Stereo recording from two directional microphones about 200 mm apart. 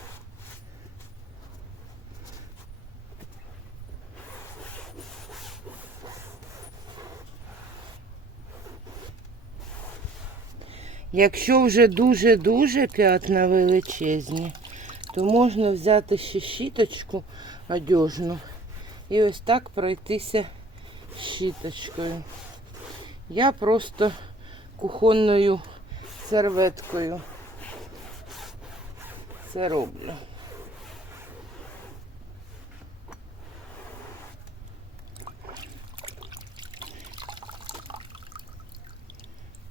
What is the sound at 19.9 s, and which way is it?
Speech, 30° right (ahead or behind).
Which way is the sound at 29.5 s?
25° right (ahead or behind).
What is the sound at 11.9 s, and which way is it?
Speech, 45° right (ahead or behind).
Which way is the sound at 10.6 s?
30° right (ahead or behind).